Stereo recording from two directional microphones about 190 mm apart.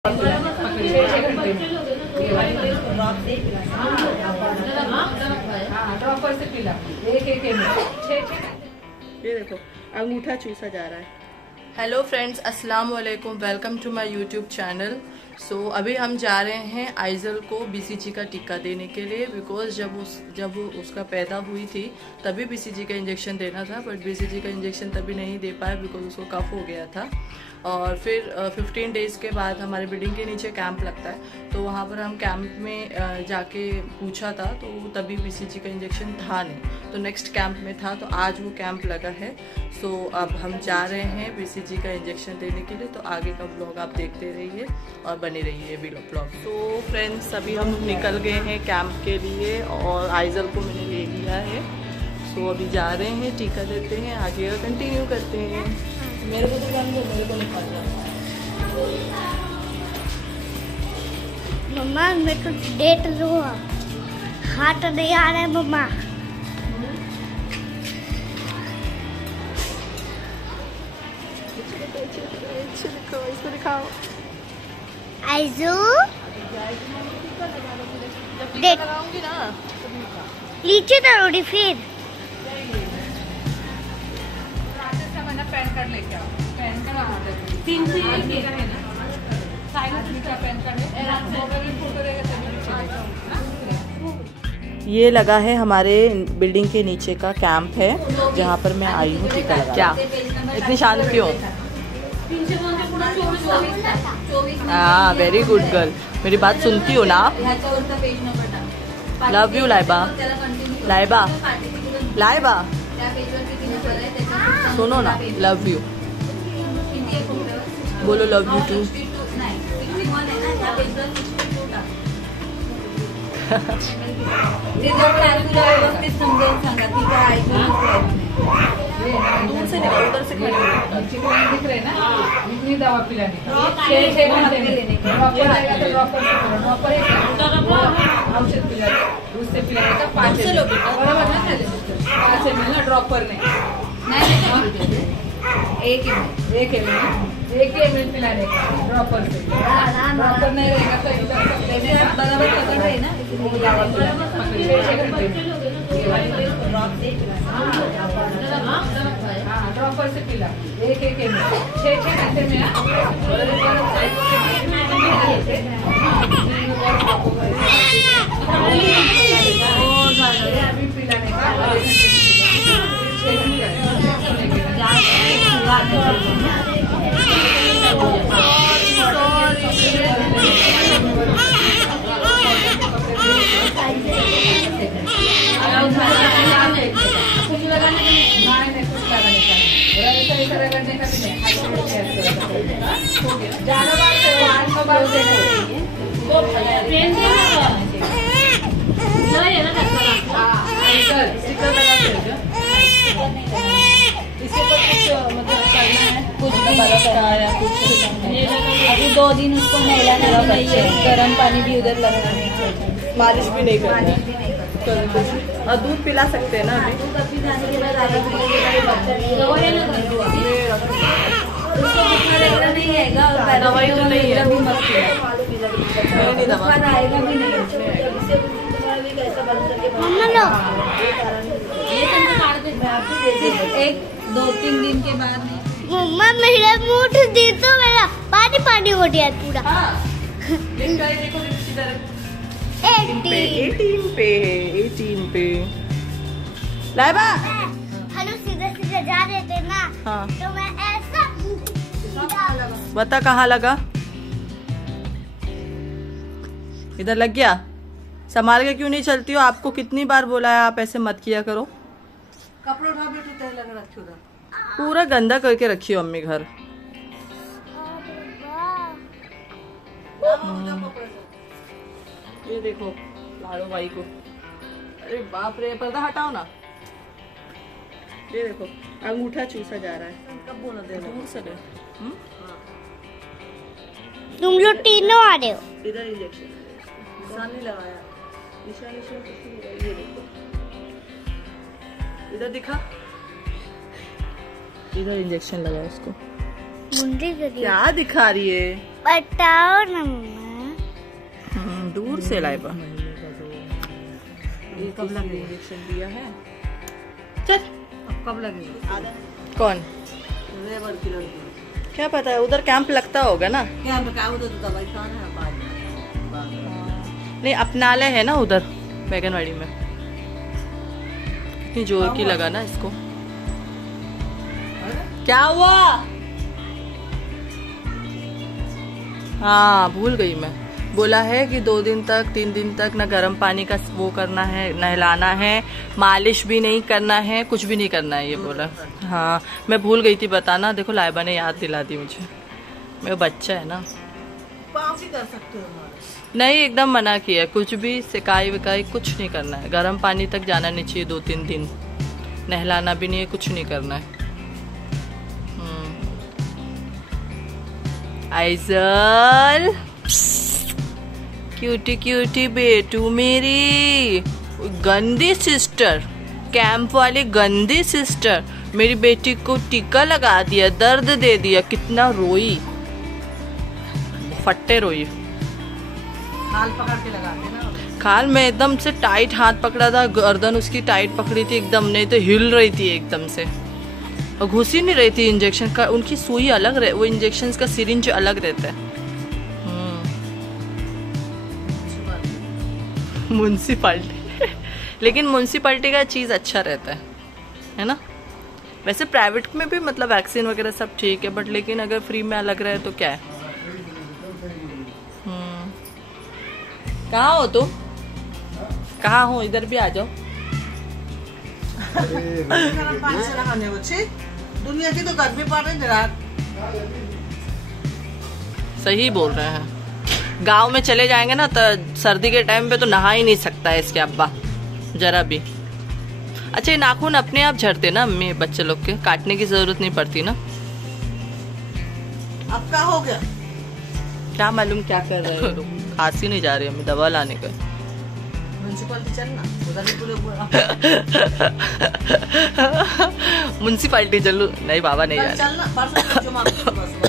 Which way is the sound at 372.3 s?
25° left (ahead or behind).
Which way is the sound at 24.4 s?
5° left (ahead or behind).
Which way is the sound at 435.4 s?
10° left (ahead or behind).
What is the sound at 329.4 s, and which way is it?
Speech, 20° left (ahead or behind).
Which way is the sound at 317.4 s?
5° left (ahead or behind).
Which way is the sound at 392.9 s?
Centre (ahead or behind).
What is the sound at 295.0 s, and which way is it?
A woman's voice, 20° right (ahead or behind).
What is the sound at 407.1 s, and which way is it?
Speech, 25° left (ahead or behind).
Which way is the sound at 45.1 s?
5° left (ahead or behind).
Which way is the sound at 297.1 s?
Centre (ahead or behind).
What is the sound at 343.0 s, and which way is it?
Speech, 5° left (ahead or behind).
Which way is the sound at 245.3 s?
5° left (ahead or behind).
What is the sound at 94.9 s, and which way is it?
Speech, 10° right (ahead or behind).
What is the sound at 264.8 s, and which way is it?
Speech, 10° right (ahead or behind).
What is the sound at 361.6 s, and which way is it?
Speech, centre (ahead or behind).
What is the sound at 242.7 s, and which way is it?
Music, 10° right (ahead or behind).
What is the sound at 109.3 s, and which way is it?
Speech, 10° right (ahead or behind).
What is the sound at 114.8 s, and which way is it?
Speech, 15° right (ahead or behind).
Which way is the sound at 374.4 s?
5° left (ahead or behind).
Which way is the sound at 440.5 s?
15° left (ahead or behind).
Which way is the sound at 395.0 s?
5° left (ahead or behind).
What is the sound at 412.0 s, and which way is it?
A woman's voice, 5° left (ahead or behind).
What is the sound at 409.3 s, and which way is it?
Speech, 25° left (ahead or behind).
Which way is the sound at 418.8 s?
5° left (ahead or behind).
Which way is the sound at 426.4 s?
Centre (ahead or behind).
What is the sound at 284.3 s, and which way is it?
Speech, centre (ahead or behind).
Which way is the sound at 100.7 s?
10° right (ahead or behind).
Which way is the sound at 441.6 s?
15° left (ahead or behind).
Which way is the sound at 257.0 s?
Centre (ahead or behind).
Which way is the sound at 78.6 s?
Centre (ahead or behind).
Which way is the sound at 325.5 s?
30° left (ahead or behind).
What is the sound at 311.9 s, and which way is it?
A woman's voice, 5° left (ahead or behind).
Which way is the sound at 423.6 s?
5° left (ahead or behind).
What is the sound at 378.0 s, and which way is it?
A woman's voice, centre (ahead or behind).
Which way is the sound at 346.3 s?
5° left (ahead or behind).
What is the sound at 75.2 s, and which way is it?
A child's voice, 5° left (ahead or behind).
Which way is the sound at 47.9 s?
5° right (ahead or behind).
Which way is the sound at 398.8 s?
5° left (ahead or behind).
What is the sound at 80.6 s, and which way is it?
Speech, 5° right (ahead or behind).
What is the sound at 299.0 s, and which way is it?
Speech, 5° left (ahead or behind).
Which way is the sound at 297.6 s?
20° right (ahead or behind).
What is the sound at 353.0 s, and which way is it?
Speech, 5° left (ahead or behind).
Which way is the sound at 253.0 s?
Centre (ahead or behind).